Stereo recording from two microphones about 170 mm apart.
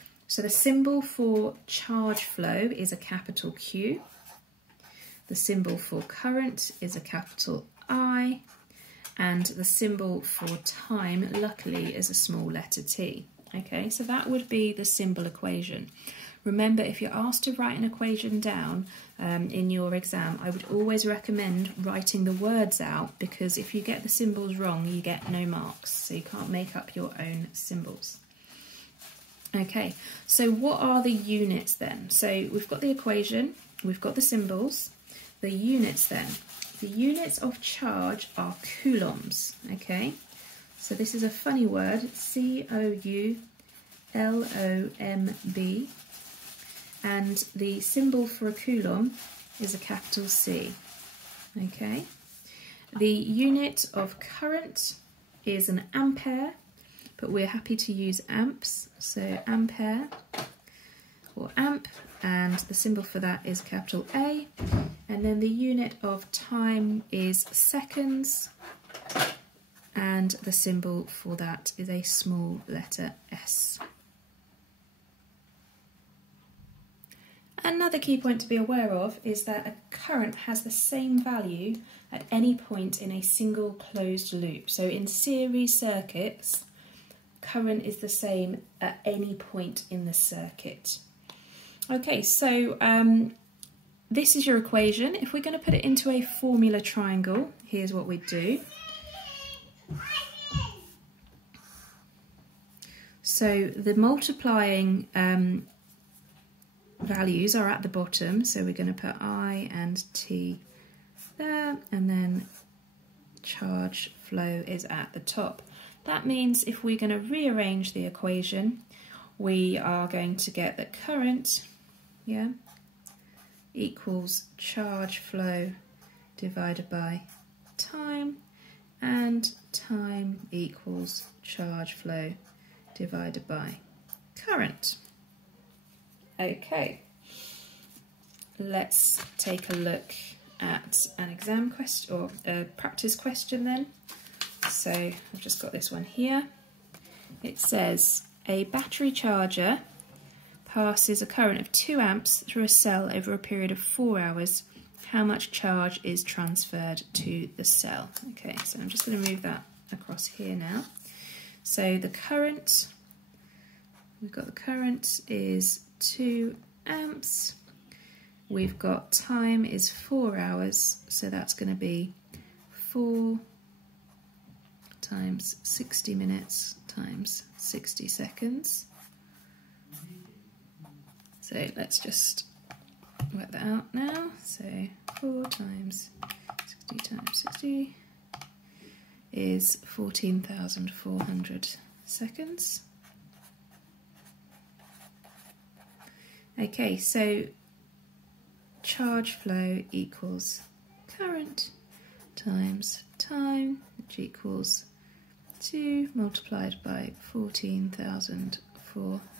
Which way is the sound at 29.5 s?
50° right (ahead or behind).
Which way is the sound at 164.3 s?
60° right (ahead or behind).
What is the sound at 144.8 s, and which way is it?
Speech, 45° right (ahead or behind).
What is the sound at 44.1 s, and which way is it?
Speech, 60° right (ahead or behind).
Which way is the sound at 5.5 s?
60° right (ahead or behind).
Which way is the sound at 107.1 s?
55° right (ahead or behind).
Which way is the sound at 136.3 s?
35° right (ahead or behind).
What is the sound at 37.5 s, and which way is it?
Speech, 60° right (ahead or behind).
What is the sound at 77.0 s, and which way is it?
Speech, 45° right (ahead or behind).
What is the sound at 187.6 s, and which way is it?
Speech, 50° right (ahead or behind).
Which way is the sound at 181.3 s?
55° right (ahead or behind).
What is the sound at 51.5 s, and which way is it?
Speech, 55° right (ahead or behind).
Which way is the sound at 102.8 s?
55° right (ahead or behind).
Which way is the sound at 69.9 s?
55° right (ahead or behind).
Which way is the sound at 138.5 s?
40° right (ahead or behind).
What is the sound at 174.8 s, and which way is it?
Speech, 60° right (ahead or behind).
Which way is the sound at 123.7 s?
55° right (ahead or behind).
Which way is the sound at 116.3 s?
45° right (ahead or behind).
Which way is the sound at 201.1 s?
55° right (ahead or behind).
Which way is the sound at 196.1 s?
55° right (ahead or behind).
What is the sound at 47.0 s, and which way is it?
Speech, 60° right (ahead or behind).